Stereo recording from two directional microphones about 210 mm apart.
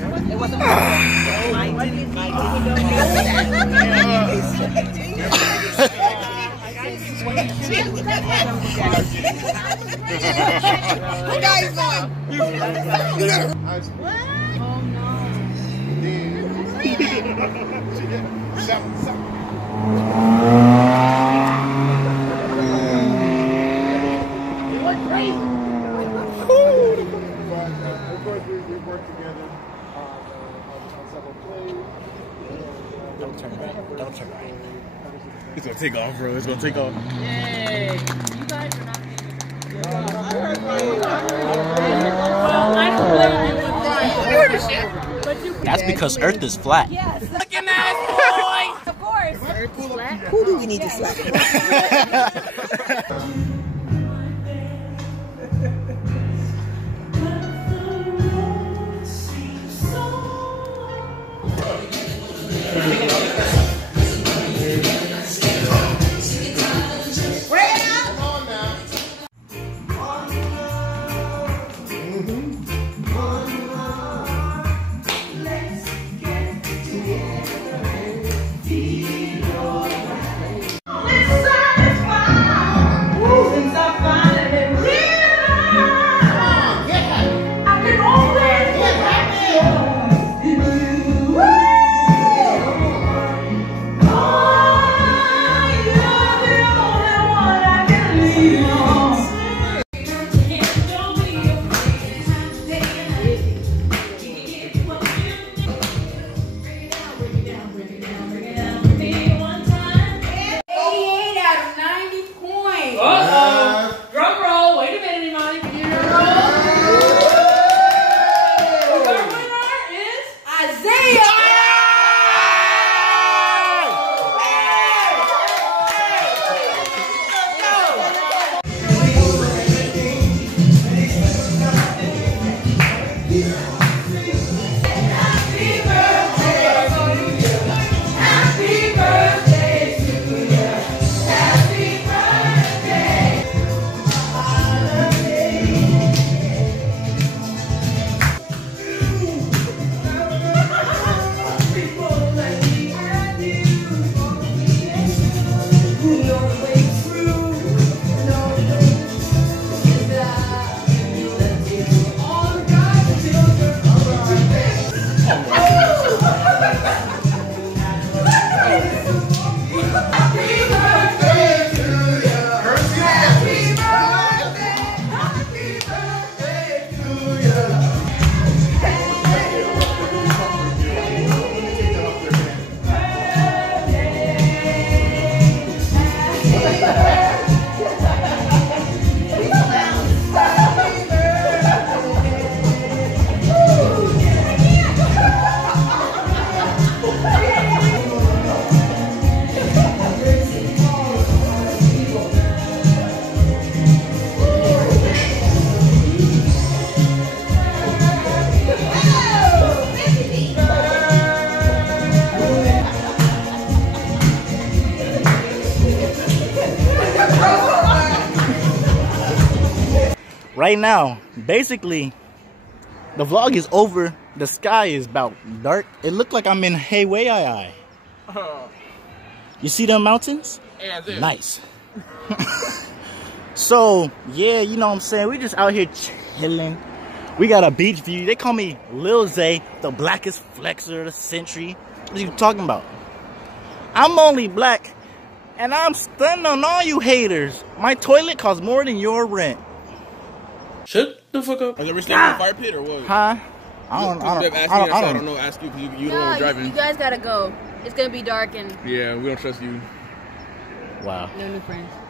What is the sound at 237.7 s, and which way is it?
Speech, 45° right (ahead or behind).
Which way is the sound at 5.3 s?
20° right (ahead or behind).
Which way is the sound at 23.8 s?
Centre (ahead or behind).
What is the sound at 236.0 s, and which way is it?
Speech, 15° left (ahead or behind).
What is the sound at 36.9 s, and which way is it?
Speech, centre (ahead or behind).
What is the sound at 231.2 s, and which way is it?
Speech, 25° right (ahead or behind).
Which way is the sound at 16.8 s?
45° right (ahead or behind).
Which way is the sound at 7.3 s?
35° right (ahead or behind).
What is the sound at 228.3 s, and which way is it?
Speech, 15° left (ahead or behind).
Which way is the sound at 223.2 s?
5° left (ahead or behind).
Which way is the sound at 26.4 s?
35° left (ahead or behind).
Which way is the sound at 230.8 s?
Centre (ahead or behind).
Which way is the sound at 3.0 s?
5° left (ahead or behind).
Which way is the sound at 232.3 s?
15° right (ahead or behind).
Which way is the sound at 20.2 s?
10° right (ahead or behind).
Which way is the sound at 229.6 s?
25° right (ahead or behind).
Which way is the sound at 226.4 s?
40° right (ahead or behind).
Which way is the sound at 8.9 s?
40° right (ahead or behind).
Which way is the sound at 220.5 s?
5° right (ahead or behind).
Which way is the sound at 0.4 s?
5° right (ahead or behind).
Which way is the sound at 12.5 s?
Centre (ahead or behind).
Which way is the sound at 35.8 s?
45° left (ahead or behind).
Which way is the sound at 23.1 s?
Centre (ahead or behind).